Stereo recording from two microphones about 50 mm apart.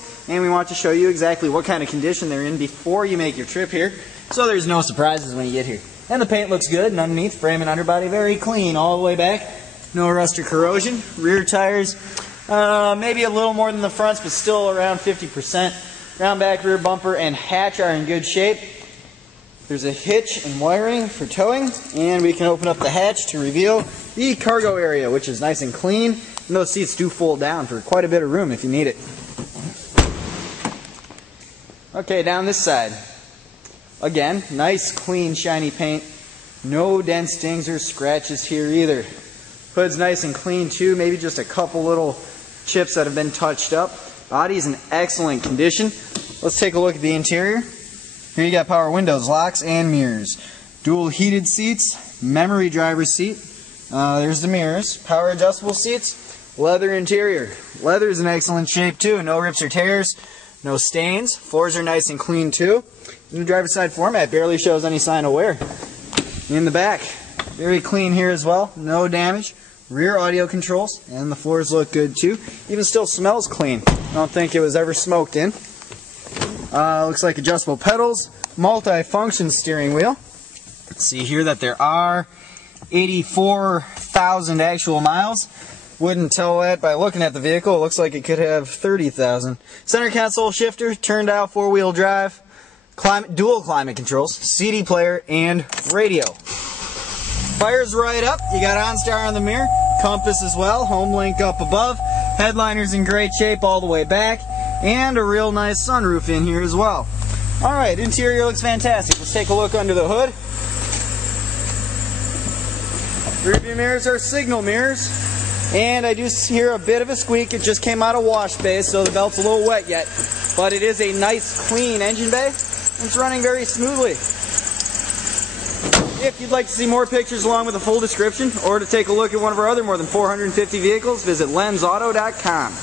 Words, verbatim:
And we want to show you exactly what kind of condition they're in before you make your trip here, so there's no surprises when you get here. And the paint looks good, and underneath, frame and underbody very clean all the way back. No rust or corrosion. Rear tires, uh, maybe a little more than the fronts, but still around fifty percent. Round back, rear bumper, and hatch are in good shape. There's a hitch and wiring for towing, and we can open up the hatch to reveal the cargo area, which is nice and clean. And those seats do fold down for quite a bit of room if you need it. Okay, down this side. Again, nice, clean, shiny paint. No dents, dings, or scratches here either. Hood's nice and clean too, maybe just a couple little chips that have been touched up. Body's in excellent condition. Let's take a look at the interior. Here you got power windows, locks, and mirrors. Dual heated seats, memory driver's seat. Uh, there's the mirrors, power adjustable seats, leather interior. Leather's in excellent shape too, no rips or tears, no stains. Floors are nice and clean too. And the driver's side floor mat barely shows any sign of wear. In the back, very clean here as well, no damage. Rear audio controls, and the floors look good too. Even still smells clean. I don't think it was ever smoked in. Uh, looks like adjustable pedals, multi-function steering wheel. Let's see here that there are eighty-four thousand actual miles. Wouldn't tell that by looking at the vehicle. It looks like it could have thirty thousand. Center console shifter, turned out four-wheel drive, climate, dual climate controls, C D player, and radio. Fires right up. You got OnStar on the mirror, compass as well, home link up above. Headliner's in great shape all the way back, and a real nice sunroof in here as well. Alright, interior looks fantastic. Let's take a look under the hood. Rearview mirrors are signal mirrors, and I do hear a bit of a squeak. It just came out of wash bay, so the belt's a little wet yet, but it is a nice clean engine bay, and it's running very smoothly. If you'd like to see more pictures along with a full description, or to take a look at one of our other more than four hundred fifty vehicles, visit lens auto dot com.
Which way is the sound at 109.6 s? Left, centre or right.
Right.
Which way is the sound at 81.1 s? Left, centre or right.
Centre.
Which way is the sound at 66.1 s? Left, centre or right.
Centre.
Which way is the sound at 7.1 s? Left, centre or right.
Right.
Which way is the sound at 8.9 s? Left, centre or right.
Right.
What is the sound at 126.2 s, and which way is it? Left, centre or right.
Speech, centre.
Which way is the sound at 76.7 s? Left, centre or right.
Right.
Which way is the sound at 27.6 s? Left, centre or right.
Right.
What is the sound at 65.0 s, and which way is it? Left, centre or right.
Speech, centre.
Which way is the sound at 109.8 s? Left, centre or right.
Centre.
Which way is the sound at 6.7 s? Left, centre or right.
Right.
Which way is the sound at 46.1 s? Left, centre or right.
Left.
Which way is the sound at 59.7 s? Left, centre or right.
Right.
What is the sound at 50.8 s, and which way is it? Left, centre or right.
Speech, centre.